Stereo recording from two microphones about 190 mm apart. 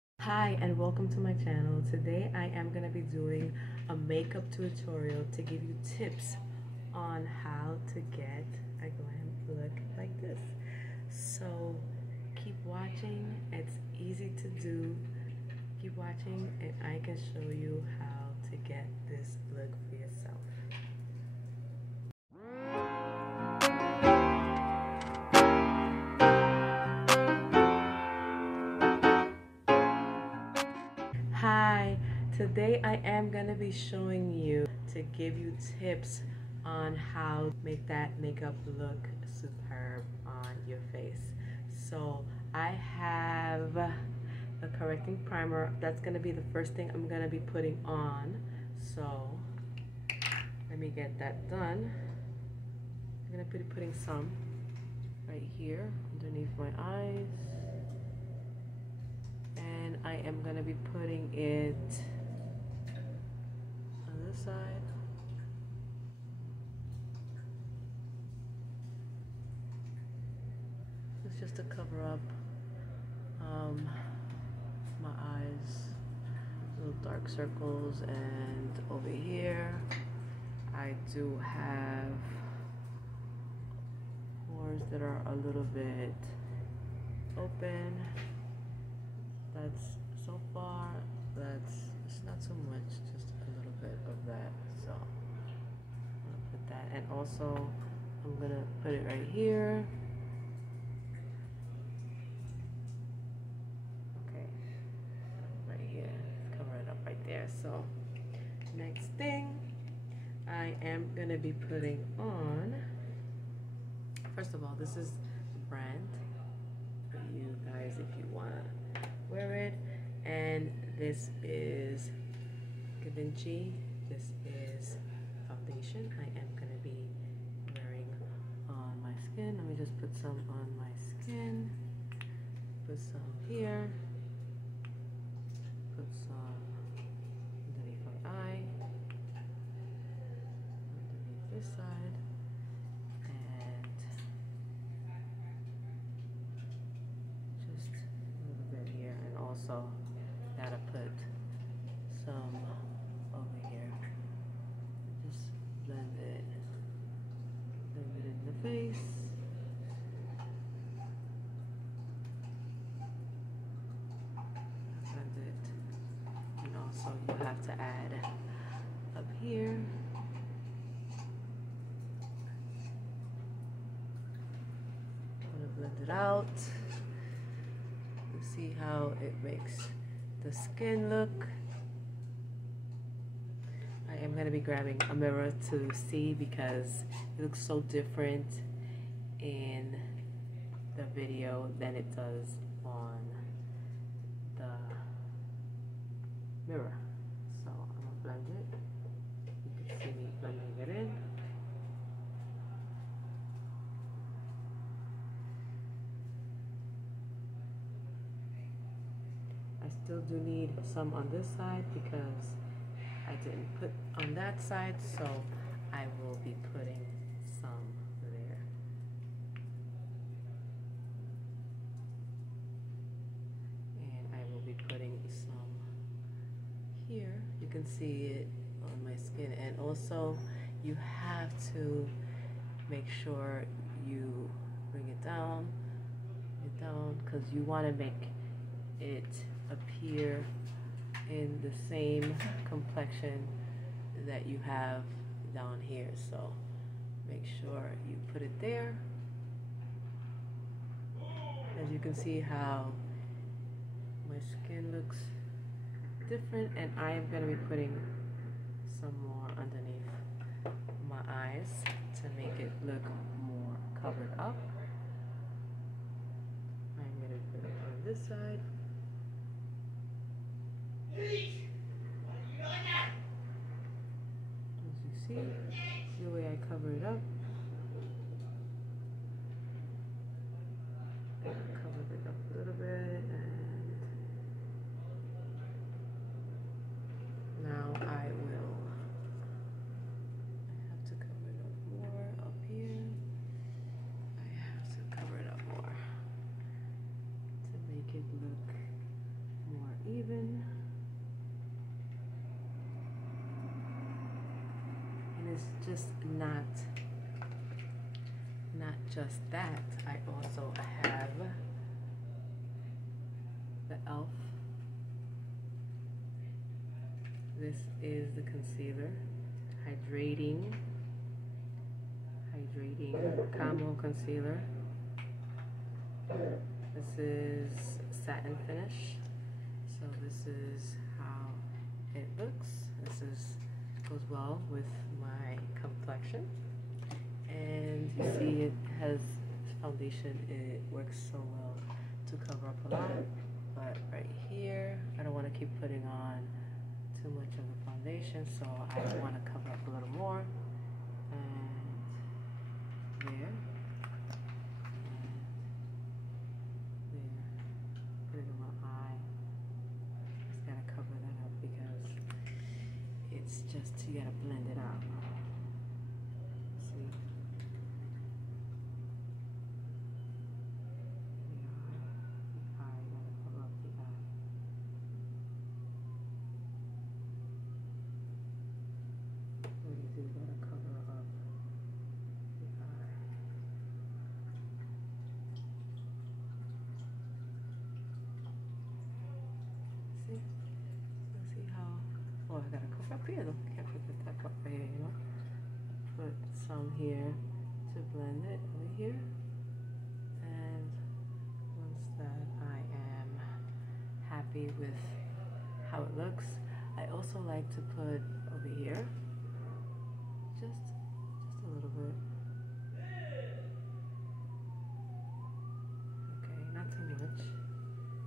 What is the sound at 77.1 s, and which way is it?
Speech, centre (ahead or behind).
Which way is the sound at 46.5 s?
Centre (ahead or behind).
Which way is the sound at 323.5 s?
5° right (ahead or behind).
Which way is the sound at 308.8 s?
5° left (ahead or behind).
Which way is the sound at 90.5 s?
10° right (ahead or behind).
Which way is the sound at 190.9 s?
5° right (ahead or behind).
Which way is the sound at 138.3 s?
5° right (ahead or behind).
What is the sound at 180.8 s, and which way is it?
Speech, centre (ahead or behind).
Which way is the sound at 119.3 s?
5° left (ahead or behind).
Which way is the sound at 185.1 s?
5° right (ahead or behind).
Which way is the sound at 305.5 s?
5° right (ahead or behind).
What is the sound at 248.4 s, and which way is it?
Speech, centre (ahead or behind).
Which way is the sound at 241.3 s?
10° right (ahead or behind).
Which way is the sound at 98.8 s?
5° right (ahead or behind).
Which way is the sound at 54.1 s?
5° right (ahead or behind).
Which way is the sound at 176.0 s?
Centre (ahead or behind).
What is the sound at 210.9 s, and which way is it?
Speech, 10° right (ahead or behind).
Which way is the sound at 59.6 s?
5° right (ahead or behind).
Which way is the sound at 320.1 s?
5° right (ahead or behind).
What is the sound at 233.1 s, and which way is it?
Speech, centre (ahead or behind).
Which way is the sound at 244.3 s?
Centre (ahead or behind).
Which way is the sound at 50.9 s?
Centre (ahead or behind).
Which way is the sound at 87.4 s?
Centre (ahead or behind).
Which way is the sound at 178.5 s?
Centre (ahead or behind).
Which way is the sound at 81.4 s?
5° right (ahead or behind).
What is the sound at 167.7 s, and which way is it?
Speech, centre (ahead or behind).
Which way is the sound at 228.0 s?
5° left (ahead or behind).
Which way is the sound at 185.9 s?
5° right (ahead or behind).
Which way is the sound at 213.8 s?
5° right (ahead or behind).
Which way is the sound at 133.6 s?
5° right (ahead or behind).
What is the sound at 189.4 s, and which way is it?
Speech, 5° right (ahead or behind).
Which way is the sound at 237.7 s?
5° right (ahead or behind).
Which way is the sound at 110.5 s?
Centre (ahead or behind).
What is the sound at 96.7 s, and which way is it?
Speech, 5° right (ahead or behind).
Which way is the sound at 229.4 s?
Centre (ahead or behind).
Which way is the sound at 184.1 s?
Centre (ahead or behind).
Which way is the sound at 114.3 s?
Centre (ahead or behind).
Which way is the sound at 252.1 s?
Centre (ahead or behind).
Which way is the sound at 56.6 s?
5° right (ahead or behind).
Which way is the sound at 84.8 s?
5° right (ahead or behind).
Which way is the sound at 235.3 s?
Centre (ahead or behind).